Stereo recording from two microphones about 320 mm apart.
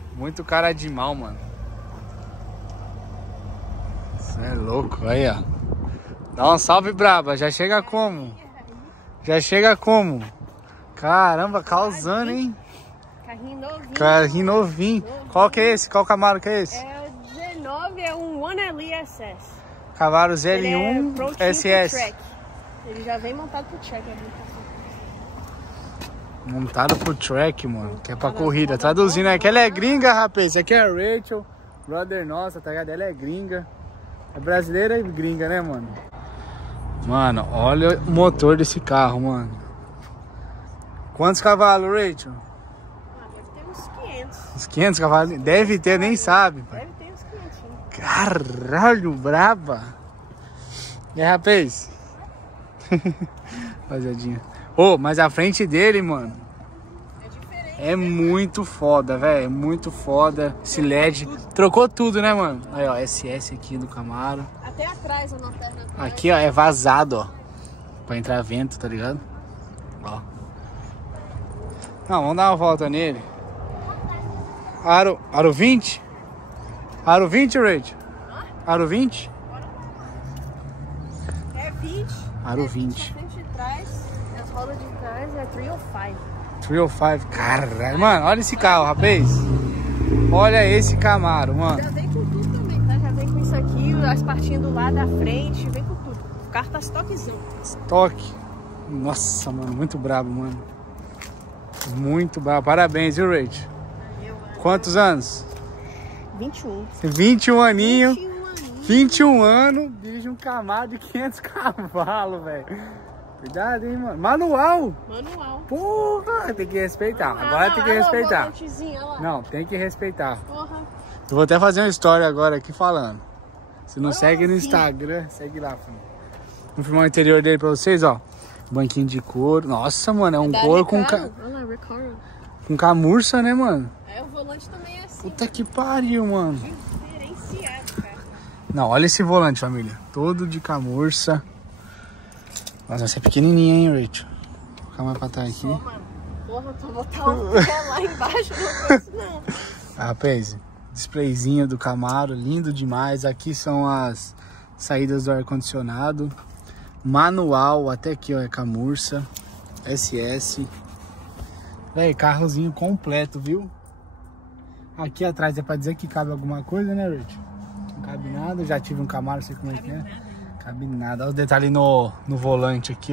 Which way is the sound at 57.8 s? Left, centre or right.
Centre.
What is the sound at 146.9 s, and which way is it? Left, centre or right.
Speech, centre.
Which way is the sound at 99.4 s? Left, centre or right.
Centre.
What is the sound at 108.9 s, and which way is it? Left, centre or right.
Speech, centre.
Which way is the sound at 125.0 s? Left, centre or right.
Centre.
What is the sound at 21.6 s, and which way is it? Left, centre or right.
Speech, centre.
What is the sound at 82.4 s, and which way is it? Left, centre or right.
Speech, centre.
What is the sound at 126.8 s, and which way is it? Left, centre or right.
Speech, right.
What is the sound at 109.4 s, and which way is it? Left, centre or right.
Speech, right.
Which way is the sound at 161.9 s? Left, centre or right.
Right.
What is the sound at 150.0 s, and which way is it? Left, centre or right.
Speech, centre.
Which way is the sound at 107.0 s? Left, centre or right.
Centre.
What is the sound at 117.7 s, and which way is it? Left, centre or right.
Speech, right.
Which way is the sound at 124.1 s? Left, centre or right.
Right.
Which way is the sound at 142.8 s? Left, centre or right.
Centre.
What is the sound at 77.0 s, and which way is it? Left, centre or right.
Speech, centre.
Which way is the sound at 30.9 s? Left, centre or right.
Centre.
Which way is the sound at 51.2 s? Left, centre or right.
Centre.